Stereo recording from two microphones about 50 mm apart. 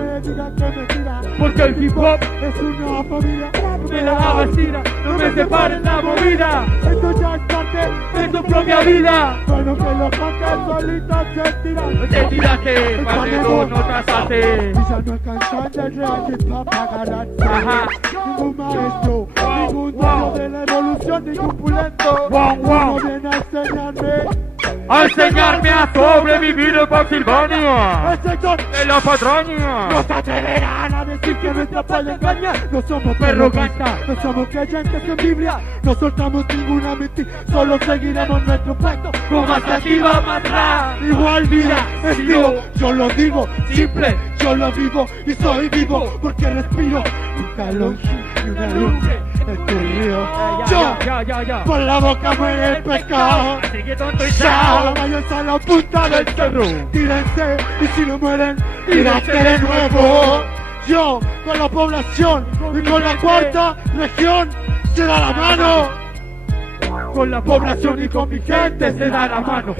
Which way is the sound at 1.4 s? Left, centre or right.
Left.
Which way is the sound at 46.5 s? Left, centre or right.
Left.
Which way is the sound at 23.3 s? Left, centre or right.
Left.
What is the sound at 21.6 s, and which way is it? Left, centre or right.
Music, left.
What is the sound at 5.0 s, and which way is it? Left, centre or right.
Music, left.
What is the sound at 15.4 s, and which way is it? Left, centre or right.
Music, left.